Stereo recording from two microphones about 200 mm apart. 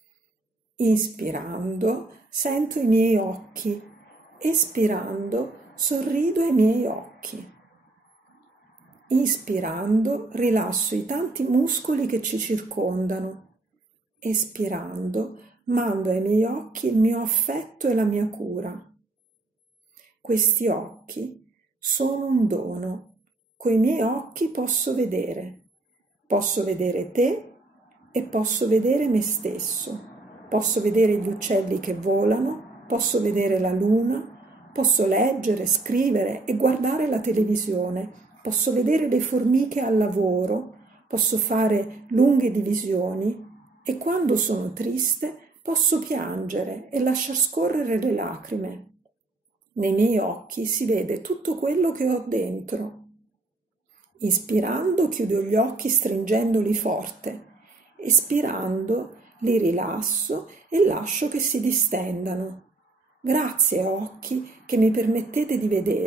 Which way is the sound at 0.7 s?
40° right (ahead or behind).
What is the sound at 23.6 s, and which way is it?
A woman's voice, 40° right (ahead or behind).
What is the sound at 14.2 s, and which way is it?
A woman's voice, 40° right (ahead or behind).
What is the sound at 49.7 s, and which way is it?
Speech, 40° right (ahead or behind).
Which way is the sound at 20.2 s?
45° right (ahead or behind).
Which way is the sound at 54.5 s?
45° right (ahead or behind).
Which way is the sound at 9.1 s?
40° right (ahead or behind).